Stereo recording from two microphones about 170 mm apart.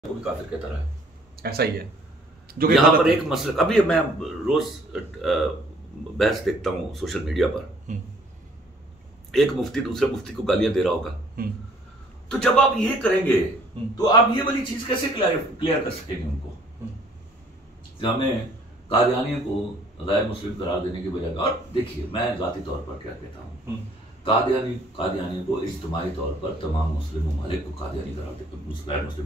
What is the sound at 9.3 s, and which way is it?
A man's voice, centre (ahead or behind).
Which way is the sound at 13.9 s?
25° left (ahead or behind).